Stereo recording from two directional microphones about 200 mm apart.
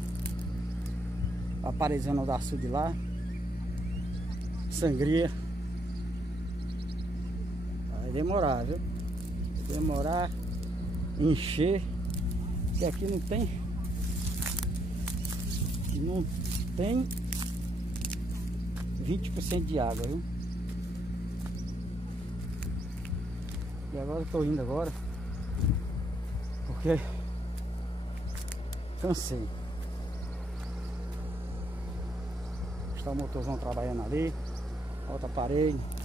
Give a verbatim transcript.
Aparecendo da sul de lá. Sangria. Vai demorar, viu? Vai demorar. Encher. Porque aqui não tem. Não tem vinte por cento de água, viu? E agora eu tô indo agora. Porque cansei. Está o motorzão trabalhando ali. Outra parede.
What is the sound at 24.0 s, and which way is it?
Speech, 10° right (ahead or behind).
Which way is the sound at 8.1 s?
25° right (ahead or behind).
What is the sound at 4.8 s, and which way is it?
Speech, 20° right (ahead or behind).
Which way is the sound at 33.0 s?
15° right (ahead or behind).